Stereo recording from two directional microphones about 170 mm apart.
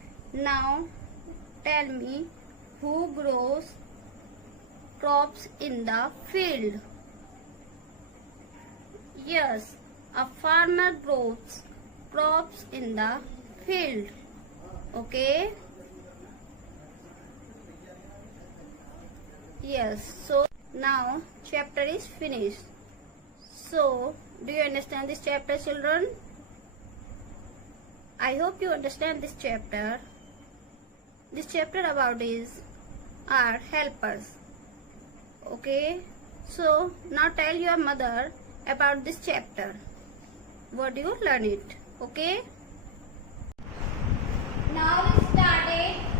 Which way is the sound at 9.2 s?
60° right (ahead or behind).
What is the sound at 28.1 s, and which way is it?
A woman's voice, 60° right (ahead or behind).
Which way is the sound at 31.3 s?
55° right (ahead or behind).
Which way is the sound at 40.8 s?
60° right (ahead or behind).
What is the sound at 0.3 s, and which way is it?
A woman's voice, 70° right (ahead or behind).